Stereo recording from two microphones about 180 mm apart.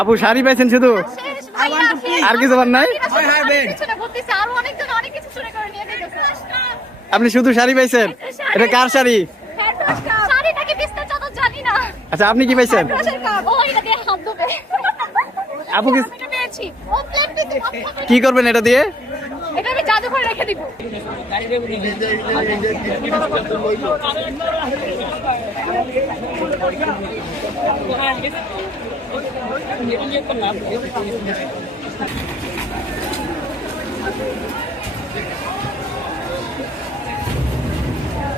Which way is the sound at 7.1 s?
Centre (ahead or behind).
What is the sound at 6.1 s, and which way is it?
Speech, 60° right (ahead or behind).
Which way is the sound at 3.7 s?
5° left (ahead or behind).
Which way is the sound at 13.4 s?
30° left (ahead or behind).